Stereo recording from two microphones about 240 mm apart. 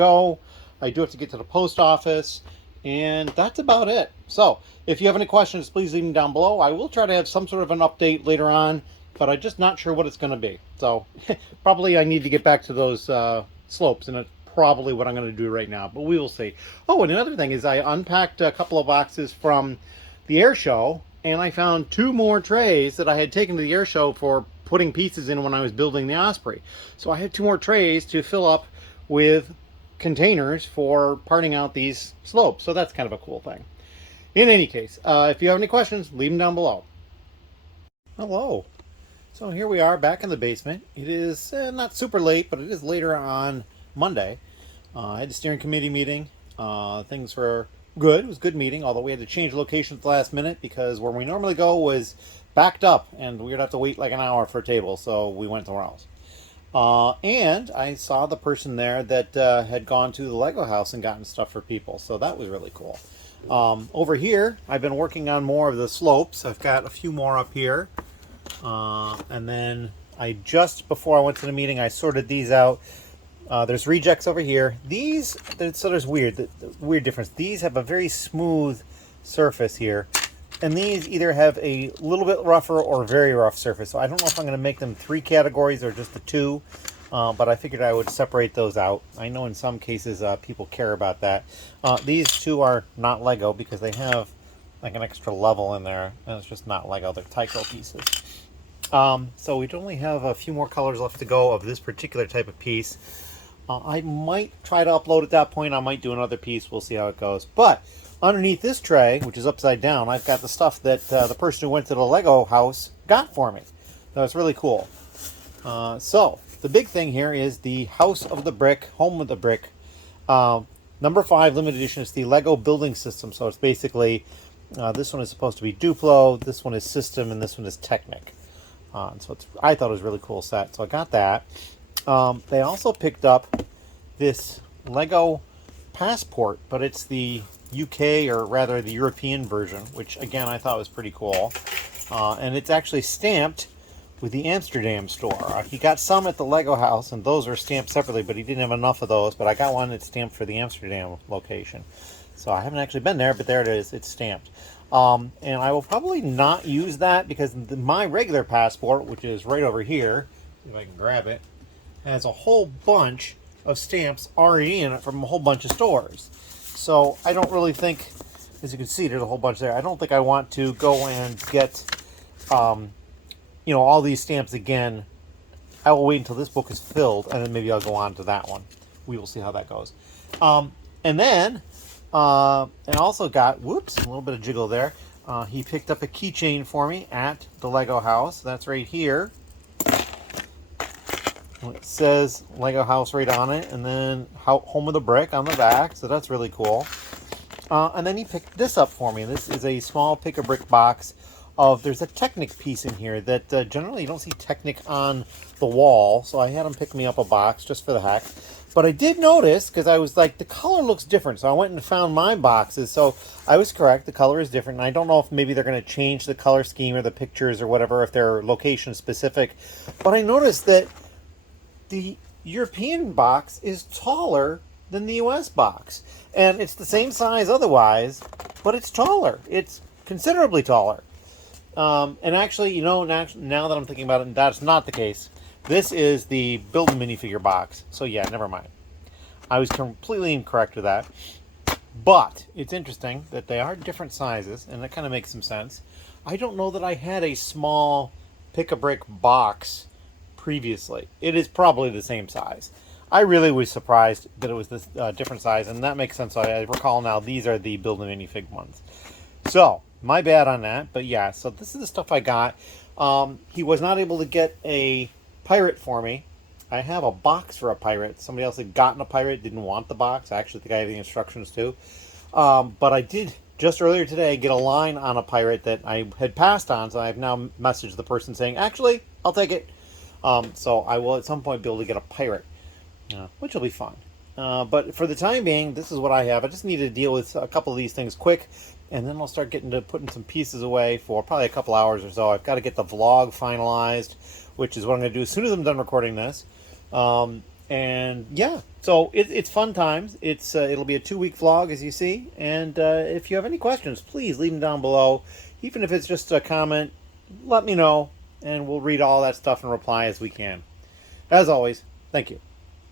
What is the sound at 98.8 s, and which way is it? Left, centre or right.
Speech, centre.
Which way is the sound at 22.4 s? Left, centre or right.
Right.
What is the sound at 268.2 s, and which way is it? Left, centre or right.
Speech, centre.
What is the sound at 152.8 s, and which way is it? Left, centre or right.
Speech, centre.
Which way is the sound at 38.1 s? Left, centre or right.
Centre.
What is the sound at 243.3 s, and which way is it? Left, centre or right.
Speech, centre.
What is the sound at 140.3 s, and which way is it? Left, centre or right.
Speech, centre.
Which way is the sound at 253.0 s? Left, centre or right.
Right.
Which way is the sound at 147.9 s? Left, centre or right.
Centre.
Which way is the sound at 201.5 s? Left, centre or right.
Centre.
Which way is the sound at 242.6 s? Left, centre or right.
Right.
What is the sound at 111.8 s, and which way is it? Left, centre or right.
Speech, centre.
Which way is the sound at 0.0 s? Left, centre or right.
Centre.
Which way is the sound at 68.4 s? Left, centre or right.
Centre.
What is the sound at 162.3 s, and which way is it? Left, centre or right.
Speech, right.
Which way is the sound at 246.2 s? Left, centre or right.
Centre.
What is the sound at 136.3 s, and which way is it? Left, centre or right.
Speech, centre.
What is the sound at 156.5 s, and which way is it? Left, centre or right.
Speech, centre.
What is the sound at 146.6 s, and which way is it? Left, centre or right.
Speech, right.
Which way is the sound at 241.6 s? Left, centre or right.
Centre.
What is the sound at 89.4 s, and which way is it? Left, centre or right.
Speech, centre.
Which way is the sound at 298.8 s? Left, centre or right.
Centre.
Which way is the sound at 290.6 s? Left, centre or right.
Centre.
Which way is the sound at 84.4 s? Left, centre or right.
Centre.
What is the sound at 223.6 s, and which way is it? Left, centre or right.
Speech, centre.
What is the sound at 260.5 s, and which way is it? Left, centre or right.
Speech, centre.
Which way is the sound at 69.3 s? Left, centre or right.
Centre.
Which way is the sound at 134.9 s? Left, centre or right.
Centre.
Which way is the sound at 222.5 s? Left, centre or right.
Centre.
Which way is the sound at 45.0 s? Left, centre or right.
Centre.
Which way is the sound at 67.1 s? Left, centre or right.
Centre.